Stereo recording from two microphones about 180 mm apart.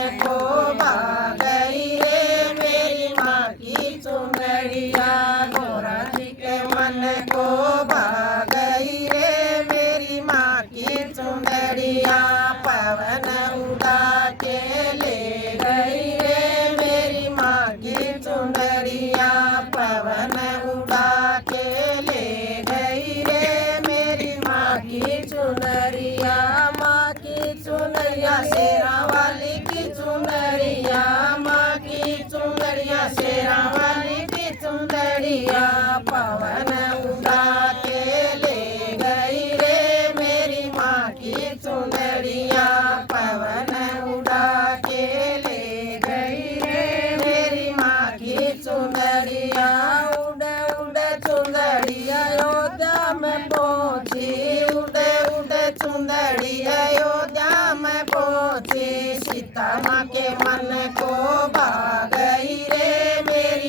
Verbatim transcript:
पवन उड़ा के ले गई रे मेरी माँ की चुनरिया पवन उड़ा के ले गई रे मेरी माँ की चुनरिया माँ की चुनरिया शेरा वाली की चुनरिया माँ की चुनरिया शेरा वाली की चुनरिया पवन उड़ा के ले गई रे मेरी माँ की चुनरिया पवन उड़ा के ले गई रे मेरी माँ की चुनरिया उड़ उड़ चुनरिया अयोध्या में पहुँची उड़ उड़ चुनरिया अयोध्या में पहुँची सीता माँ के मन को भा गई रे मेरी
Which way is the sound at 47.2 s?
20° right (ahead or behind).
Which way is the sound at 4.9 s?
25° left (ahead or behind).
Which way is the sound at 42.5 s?
20° right (ahead or behind).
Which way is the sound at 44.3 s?
20° right (ahead or behind).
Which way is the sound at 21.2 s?
20° right (ahead or behind).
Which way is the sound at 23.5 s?
20° right (ahead or behind).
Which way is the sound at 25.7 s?
25° left (ahead or behind).